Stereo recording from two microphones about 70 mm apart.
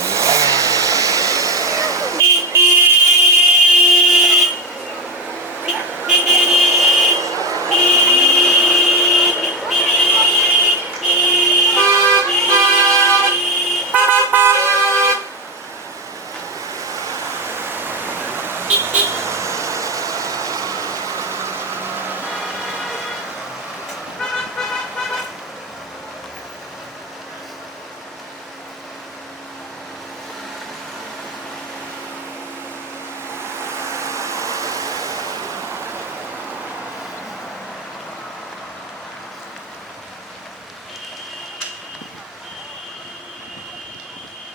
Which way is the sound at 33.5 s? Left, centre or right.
Right.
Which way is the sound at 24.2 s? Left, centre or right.
Centre.